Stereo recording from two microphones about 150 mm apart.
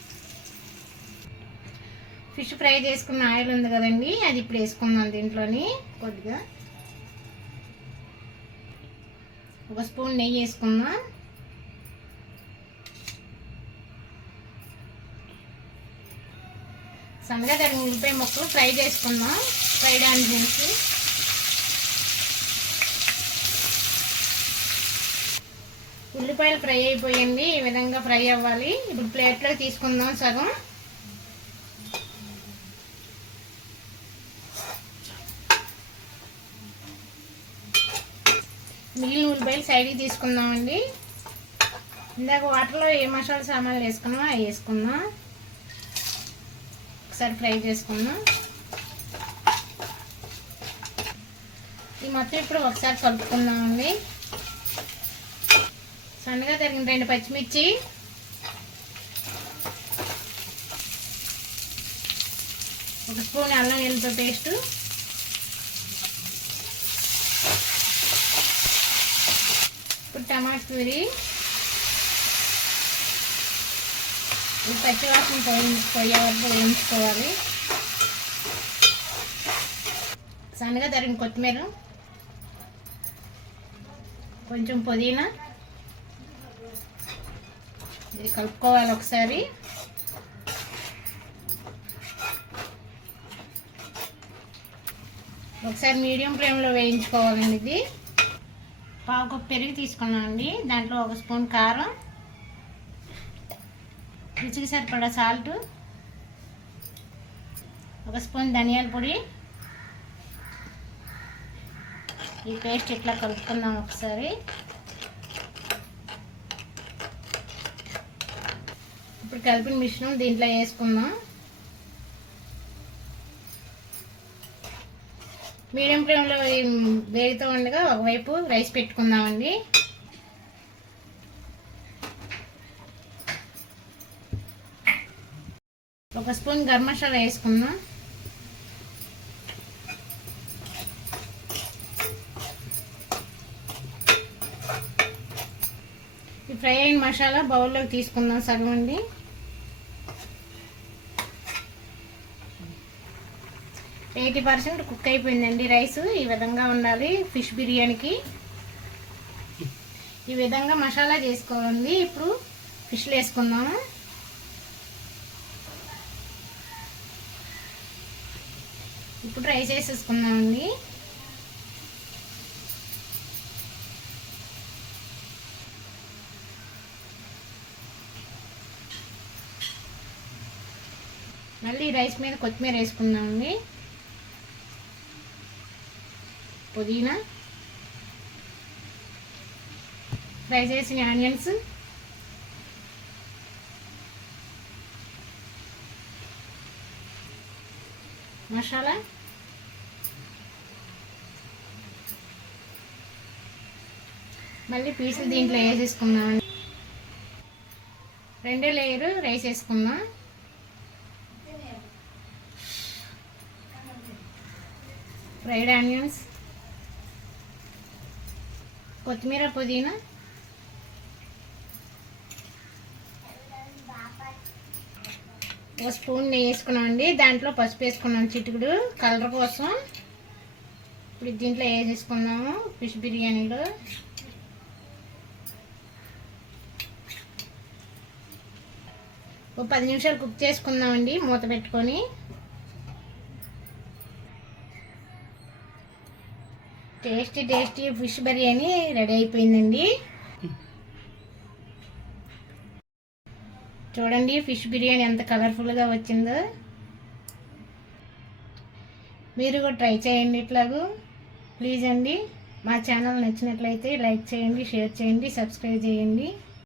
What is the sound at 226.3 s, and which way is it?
A woman's voice, 80° right.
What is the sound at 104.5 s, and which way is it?
A woman's voice, 40° left (ahead or behind).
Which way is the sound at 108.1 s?
40° left (ahead or behind).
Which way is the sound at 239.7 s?
90° right.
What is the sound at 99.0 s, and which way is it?
A woman's voice, 40° left (ahead or behind).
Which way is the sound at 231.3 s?
75° right (ahead or behind).